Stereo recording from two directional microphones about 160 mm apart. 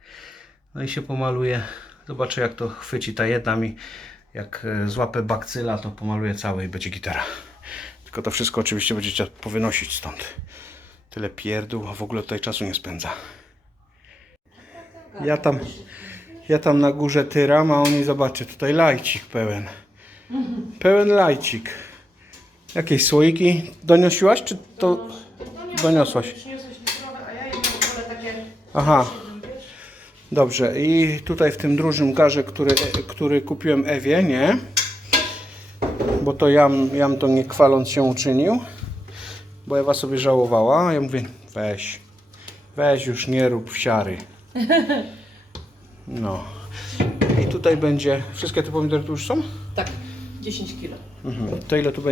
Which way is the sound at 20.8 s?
10° right (ahead or behind).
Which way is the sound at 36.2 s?
10° right (ahead or behind).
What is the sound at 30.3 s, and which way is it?
Speech, 15° right (ahead or behind).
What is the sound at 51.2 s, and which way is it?
Speech, 5° left (ahead or behind).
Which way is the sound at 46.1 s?
5° right (ahead or behind).